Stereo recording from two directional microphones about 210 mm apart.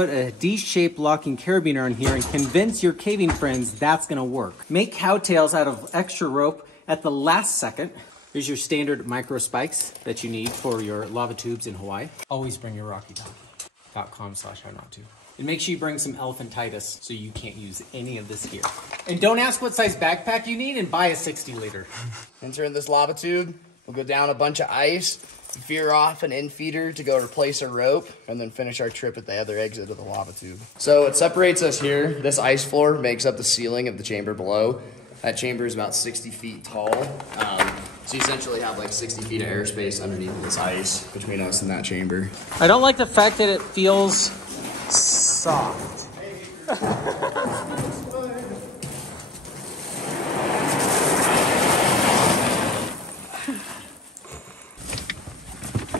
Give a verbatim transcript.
Put a D-shaped locking carabiner on here and convince your caving friends that's gonna work. Make cowtails out of extra rope at the last second. Here's your standard micro spikes that you need for your lava tubes in Hawaii. Always bring your rocky top dot com slash how not to. And make sure you bring some elephantitis so you can't use any of this gear. And don't ask what size backpack you need and buy a sixty liter. Enter in this lava tube. We'll go down a bunch of ice, veer off an end feeder to go replace a rope, and then finish our trip at the other exit of the lava tube. So what separates us here, this ice floor makes up the ceiling of the chamber below. That chamber is about sixty feet tall. Um, so you essentially have like sixty feet of airspace underneath this ice between us and that chamber. I don't like the fact that it feels soft.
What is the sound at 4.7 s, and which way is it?
Speech, 15° left (ahead or behind).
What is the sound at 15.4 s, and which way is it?
Speech, 25° left (ahead or behind).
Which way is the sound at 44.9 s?
15° left (ahead or behind).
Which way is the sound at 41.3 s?
50° left (ahead or behind).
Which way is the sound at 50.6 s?
Centre (ahead or behind).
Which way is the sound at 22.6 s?
45° left (ahead or behind).